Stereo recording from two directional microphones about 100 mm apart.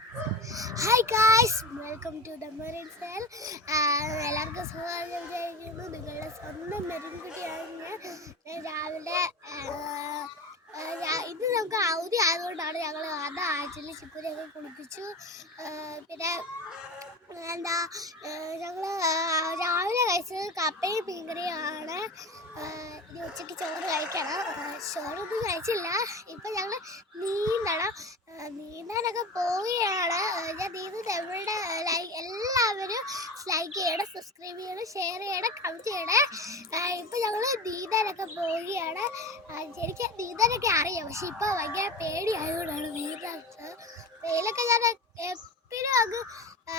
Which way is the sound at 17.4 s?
35° right (ahead or behind).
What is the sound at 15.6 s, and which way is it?
A child's voice, 30° right (ahead or behind).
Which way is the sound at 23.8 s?
35° right (ahead or behind).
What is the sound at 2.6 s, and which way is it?
A child's voice, 25° right (ahead or behind).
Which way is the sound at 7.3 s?
30° right (ahead or behind).